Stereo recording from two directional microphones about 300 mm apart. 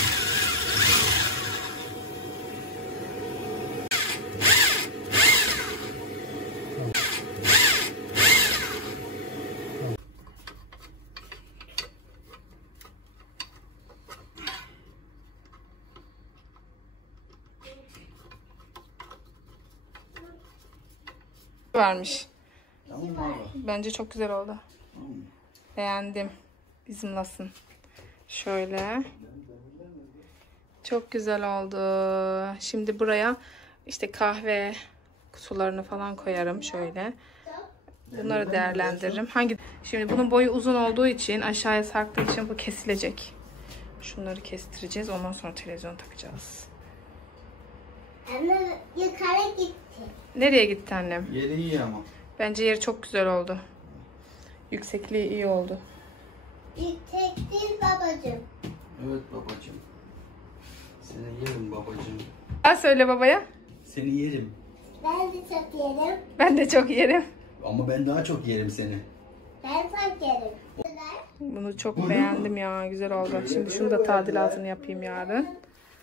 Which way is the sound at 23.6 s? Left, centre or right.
Centre.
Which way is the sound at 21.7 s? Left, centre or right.
Centre.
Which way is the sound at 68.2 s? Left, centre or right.
Left.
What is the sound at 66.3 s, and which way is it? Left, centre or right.
Speech, centre.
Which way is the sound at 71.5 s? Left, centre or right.
Centre.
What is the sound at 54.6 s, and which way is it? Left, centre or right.
Speech, centre.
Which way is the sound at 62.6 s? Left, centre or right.
Centre.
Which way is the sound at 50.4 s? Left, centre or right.
Centre.